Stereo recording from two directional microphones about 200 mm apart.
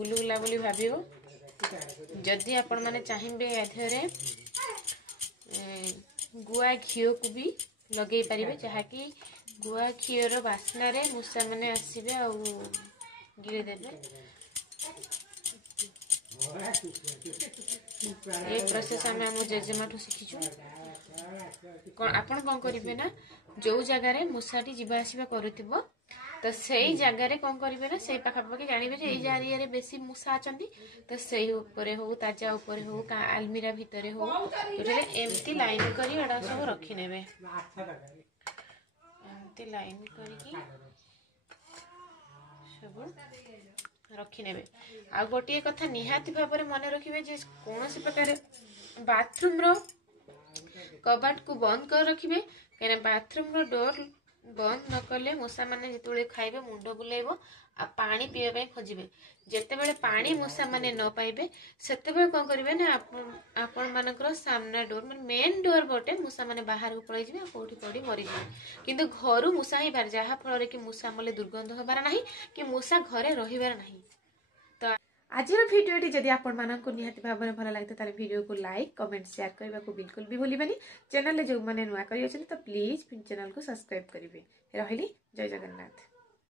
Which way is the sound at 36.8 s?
40° left (ahead or behind).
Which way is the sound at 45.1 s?
45° left (ahead or behind).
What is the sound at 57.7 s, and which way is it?
A woman's voice, 40° left (ahead or behind).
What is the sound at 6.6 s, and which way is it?
Speech, 50° left (ahead or behind).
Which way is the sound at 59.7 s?
45° left (ahead or behind).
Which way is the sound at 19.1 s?
50° left (ahead or behind).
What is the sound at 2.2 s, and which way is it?
Speech, 50° left (ahead or behind).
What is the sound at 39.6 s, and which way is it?
A child's voice, 40° left (ahead or behind).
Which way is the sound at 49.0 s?
55° left (ahead or behind).